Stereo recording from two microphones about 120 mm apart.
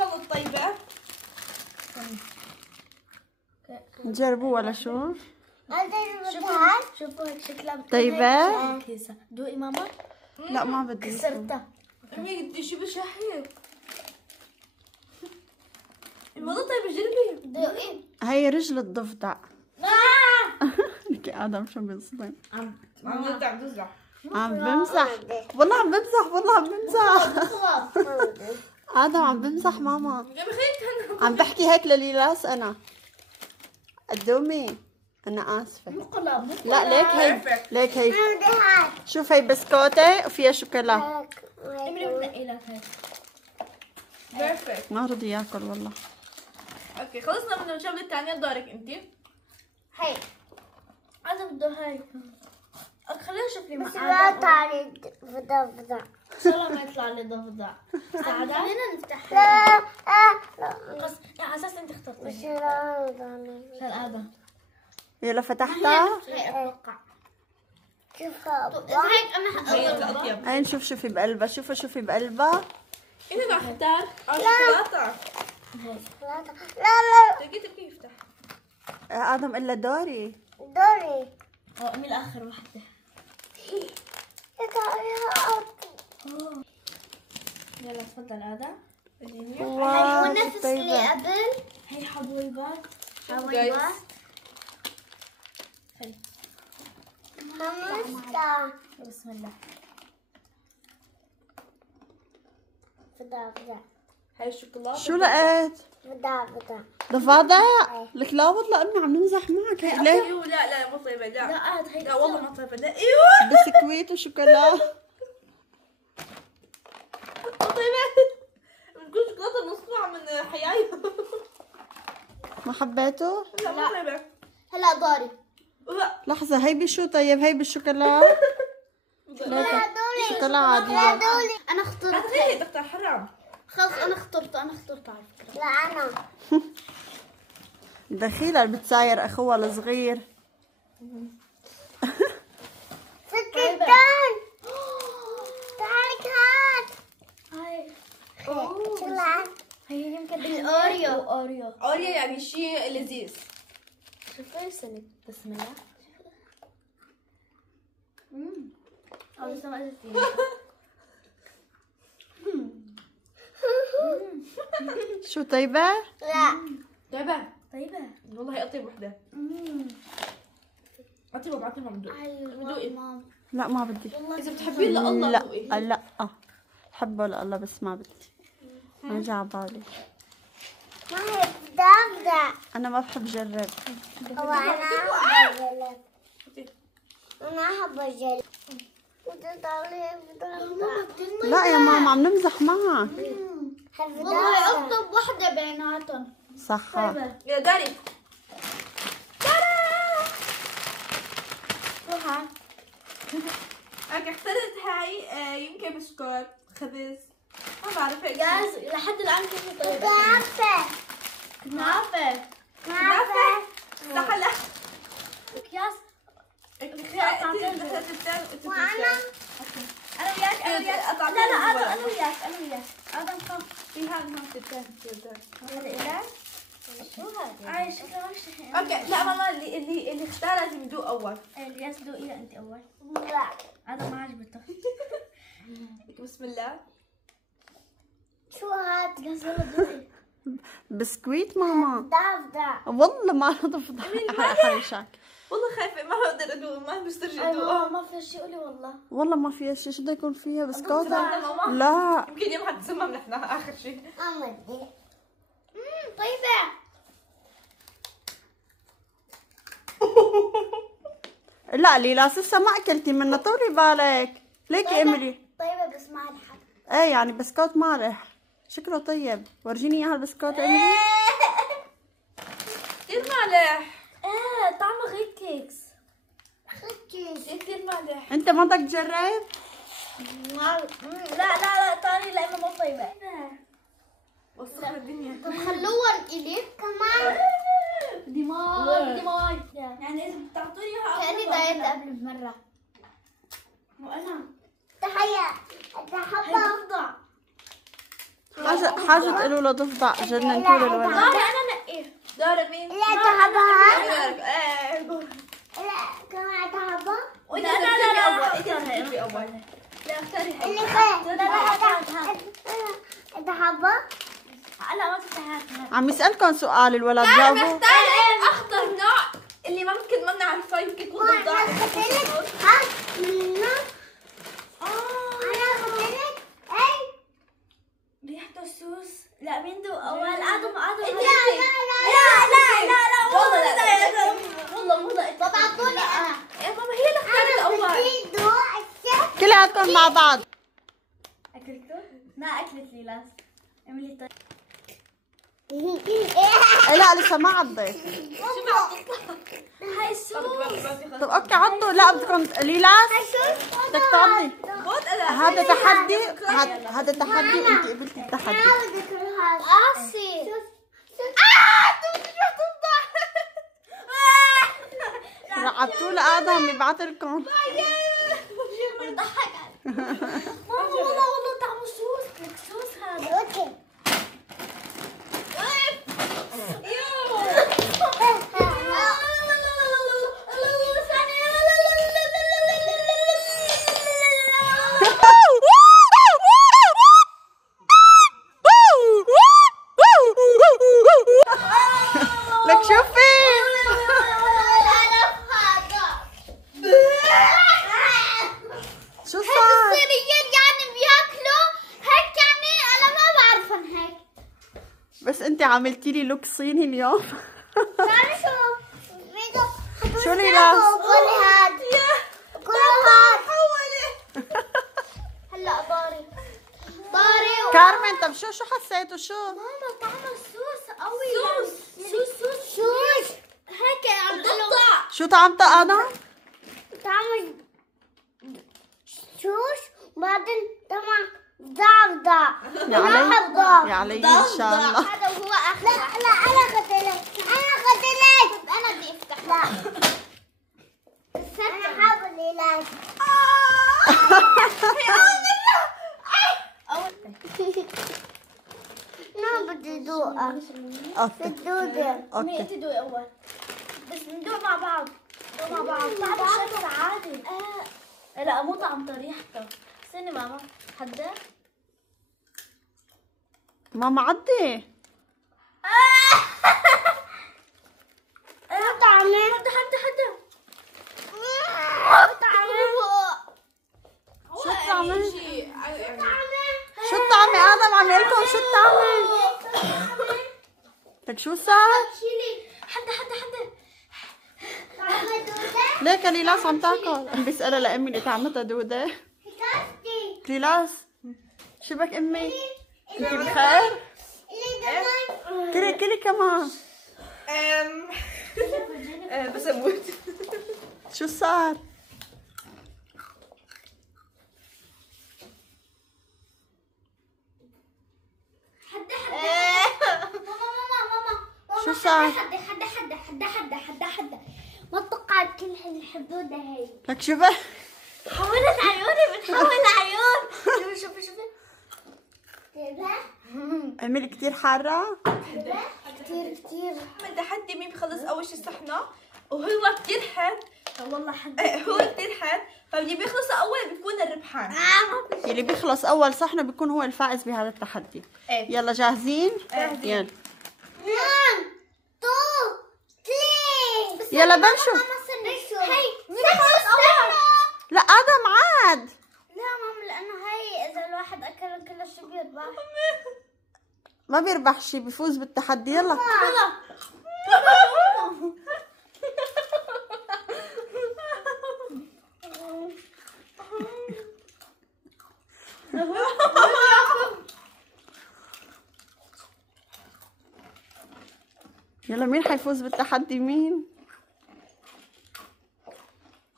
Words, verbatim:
الطيبة جربوا ولا شو؟ شوفوا هيك شكلها طيبة كيسة. دوقي ماما. لا ما بدي كسرتها. امي بدي شي بشحيح والله. طيبة جربي دوقي. هي رجل الضفدع. لك ادم شو بيصبن؟ عم عم بمزح بمزح عم بمزح والله عم بمزح والله عم بمزح. ادم عم بمزح ماما. عم بحكي هيك لليلاس انا. قدومي انا اسفه. لا ليك هي ليك هي شوف هي بسكوته وفيها شوكولا. امي بتنقي لك هي بيرفكت. ما رضي ياكل والله. اوكي خلصنا من الشغله الثانيه. دورك انت. هي انا بده هاي. خلينا نشوف لي بس لا يطلع لي ضفدع. ان شاء الله ما يطلع لي ضفدع. خلينا نفتح. لا لا بس على اساس انت اخترتي. مش عشان ادم. يلا فتحتها. اتوقع شوفها هيك انا هي هي نشوف شو في بقلبها. شوفوا شو في بقلبها. انا رح اختار شوكولاته. لا لا تبكي تبكي افتح. ادم الا دوري دوري. اه امي الاخر وحده. يا تعالي يلا تفضل ادم. هي نفس اللي قبل. هي حبويبات حبويبات. هي ماما بسم الله. فدا فدا. هاي الشوكولاته شو لقيت؟ فدا فدا ضفادع. لك لا والله امي عم نمزح معك هيك ليه؟ ايوه لا لا مو طيبه. لا لا هي لا والله ما طيبه. لا ايوه بسكويت وشوكولا. طيبه بتقول شوكولاته مصنوعه من حيايا. ما حبيته؟ لا مو طيبه. هلا دوري. لحظه هي بشو طيب؟ هي بالشوكولا. لا دوري شوكولا عاديه. انا اخترت هي دكتور حرام. خلص انا اخترت انا اخترت على فكره. لا انا دخيله اللي بتساير اخوها الصغير. فكرتان تعالي هات. هاي شوكولاته. هي يمكن الاوريو. اوريو اوريو يعني شيء لذيذ. شوفي سنة بسم الله. امم اه لسه ما قلتي. شو طيبة؟ لا طيبة طيبة والله هي اطيب وحدة. امم اطيبها بعطيها بدوق. بدوقي ماما. لا ما بدي. اذا بتحبيه لله لا دوقي. لا اه بحبه لله بس ما بدي. ما جا على بالي. ما هي ضفدع. انا ما بحب جرب. هو انا احب اجرب. انا احب اجرب. لا يا ماما عم نمزح معك. والله اطلب وحده بيناتهم. صح يا داري. شو ها؟ هيك اخترت هاي يمكن بسكوت خبز ما بعرف هيك. جاز لحد الان كيف طيبه. كنافه كنافه كنافه استحلى. اكياس اكياس وانا انا وياك انا وياك. لا لا انا انا وياك انا وياك. هذا مخاف في هذا ما تتان هذا شو هذا؟ عايش شكله. اوكي لا ماما اللي اللي اللي اختار لازم يدوق اول. الياس دوقي انت اول. لا هذا ما عجبته. بسم الله. شو هاد؟ ياس يلا دوقي. بسكويت ماما. ضفدع. والله ما له ضفدع. حرشك. والله خايفة ما بقدر ادوق ما بسترجع ادوق. اه ما في شيء قولي والله. والله ما فيها شيء. شو بده يكون فيها بسكوتة؟ لا يمكن يوم حتسمم نحن اخر شيء. اه بدي. امم طيبة. لا ليلا لسه ما اكلتي منها طولي بالك. ليكي ايميلي. طيبة بس ما لحق. ايه يعني بسكوت مالح. شكله طيب. ورجيني اياها البسكوت ايميلي. كثير مالح. ايه طعمه غير كيكس. غير كيكس كثير مالح. انت ما بدك تجرب؟ لا لا لا طاري لانه مو طيبة. وسخ الدنيا. طب خلوها الي كمان. بدي ماي بدي ماي. يعني اذا بتعطوني اياها كأني دايت قبل بمرة. وانا تحية تحضع حاجة تقولوا له تفضع جننتوا له الولد. دورة أنا نقيه. دورة مين؟ لا تحبها. لا كمان تحبها. لا لا لا لا. اختاري أول. لا اختاري أول. اللي خير. تحبها. هلا ما تفتحها. عم يسألكم سؤال الولد جاوبوا. لا محتاج أخضر نوع اللي ممكن ما بنعرفه يمكن يكون ضفدع. هات منه. ريحته سوس. لا مين دو اول ادم ادم لا لا لا لا لا لا والله لا والله والله طب اعطوني انا يا ماما هي اللي اختارت اول كلياتكم مع بعض. اكلتوا؟ ما اكلت لي لاس اعملي طيب. لا لسه ما عضيت. شو ما عضيت؟ هاي سوس. طب اوكي عضوا. لا بدكم ليلاس بدك تعضي. هذا تحدي. هذا تحدي انت قبلتي التحدي. قاسي. اه رعبتوا لادم يبعث لكم. بضحك علي. ماما والله والله طعمه سوس. سوس هذا. اوكي. لك شوفي شو صار؟ السوريين يعني بياكلوا هيك يعني انا ما بعرفن هيك. بس انت عملتي لي لوك صيني اليوم. يعني شو؟ شو ليلاس؟ قولي هاد قولي هاد حولي. هلا طاري طاري كارمن. طب شو شو حسيتوا شو؟ ماما طعمه سوس قوي. سوس سوس سوس سوس هيك عم ضفدع. شو طعمته انا؟ طعمه سوس وبعدين طعمه ضفدع. يا علي ان شاء الله. هذا هو اخر. لا لا انا قتلت انا قتلت. انا بدي افتح. لا انا حاول ليلاس. ما بدي ذوقها. بدي ذوقها. اوكي انت ذوقي اول. بس ندوق مع بعض. ندوق مع بعض. طعم شكل عادي. اه لا مو طعم ريحته. استني ماما حدا. ماما عدي. مو طعمه. حدا حدا حدا. مو طعمه. شو طعمه؟ شو الطعمة؟ آدم عم يقولكم شو الطعمة؟ لك شو صار؟ حدا حدا حدا. ليك ليلاس عم تاكل؟ عم بيسألها لأمي اللي طعمتها دودة. ليلاس شو بك أمي؟ أنت بخير؟ كلي كلي كمان. امم بس أموت. شو صار؟ شو صار؟ حدا حدا حدا حدا حدا حدا حدا ما تقع كل هالحدودة هي. لك شوفي حولت عيوني بتحول عيون. شوفي شوفي شوفي اعملي كتير حارة. كتير كتير. عمل تحدي مين بخلص أول شي صحنة وهو كتير حاد. والله حد هو كتير حاد فاللي بيخلص أول بيكون الربحان. آه اللي بيخلص أول صحنة بيكون هو الفائز بهذا التحدي. ايه يلا جاهزين؟ جاهزين. يلا يلا بنشوف. هي مين خلص أول؟ لا آدم عاد. لا ماما لأنه هي إذا الواحد أكل كل شيء بيربح. ما بيربح شيء بيفوز بالتحدي. يلا يلا يلا مين حيفوز بالتحدي؟ مين؟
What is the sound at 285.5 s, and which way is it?
A child's voice, 35° left (ahead or behind).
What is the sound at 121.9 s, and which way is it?
Dog, 15° right (ahead or behind).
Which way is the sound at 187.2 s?
50° right (ahead or behind).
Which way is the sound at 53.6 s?
15° left (ahead or behind).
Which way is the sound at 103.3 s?
50° right (ahead or behind).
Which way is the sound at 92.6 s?
50° left (ahead or behind).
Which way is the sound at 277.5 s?
10° left (ahead or behind).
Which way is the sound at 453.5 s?
15° left (ahead or behind).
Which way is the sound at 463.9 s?
10° left (ahead or behind).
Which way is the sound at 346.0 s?
75° right (ahead or behind).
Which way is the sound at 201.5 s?
10° left (ahead or behind).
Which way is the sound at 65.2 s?
20° right (ahead or behind).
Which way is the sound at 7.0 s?
15° left (ahead or behind).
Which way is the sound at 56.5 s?
65° left (ahead or behind).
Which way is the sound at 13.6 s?
25° right (ahead or behind).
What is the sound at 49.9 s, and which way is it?
Bathtub, 15° left (ahead or behind).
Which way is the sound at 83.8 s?
20° left (ahead or behind).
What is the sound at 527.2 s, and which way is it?
A woman's voice, 5° left (ahead or behind).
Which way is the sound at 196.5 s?
25° left (ahead or behind).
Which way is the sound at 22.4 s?
45° left (ahead or behind).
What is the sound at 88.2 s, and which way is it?
Speech, 45° left (ahead or behind).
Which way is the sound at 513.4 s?
90° right.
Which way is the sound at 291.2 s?
30° left (ahead or behind).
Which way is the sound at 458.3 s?
15° right (ahead or behind).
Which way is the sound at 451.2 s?
25° right (ahead or behind).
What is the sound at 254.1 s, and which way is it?
A child's voice, 25° right (ahead or behind).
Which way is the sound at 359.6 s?
40° left (ahead or behind).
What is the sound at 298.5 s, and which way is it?
A woman's voice, 25° right (ahead or behind).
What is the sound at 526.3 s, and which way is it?
A woman's voice, 25° left (ahead or behind).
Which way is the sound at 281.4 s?
10° right (ahead or behind).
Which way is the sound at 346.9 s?
25° left (ahead or behind).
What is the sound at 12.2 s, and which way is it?
A woman's voice, 50° left (ahead or behind).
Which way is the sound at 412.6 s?
30° right (ahead or behind).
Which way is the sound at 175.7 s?
15° right (ahead or behind).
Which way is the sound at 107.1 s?
40° right (ahead or behind).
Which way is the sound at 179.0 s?
15° left (ahead or behind).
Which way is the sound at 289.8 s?
30° left (ahead or behind).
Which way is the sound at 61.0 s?
50° left (ahead or behind).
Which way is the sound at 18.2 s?
Centre (ahead or behind).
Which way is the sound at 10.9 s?
15° left (ahead or behind).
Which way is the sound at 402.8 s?
20° left (ahead or behind).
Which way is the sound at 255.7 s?
90° left.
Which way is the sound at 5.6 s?
45° right (ahead or behind).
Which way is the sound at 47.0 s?
15° left (ahead or behind).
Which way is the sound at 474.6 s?
15° right (ahead or behind).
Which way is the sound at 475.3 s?
45° left (ahead or behind).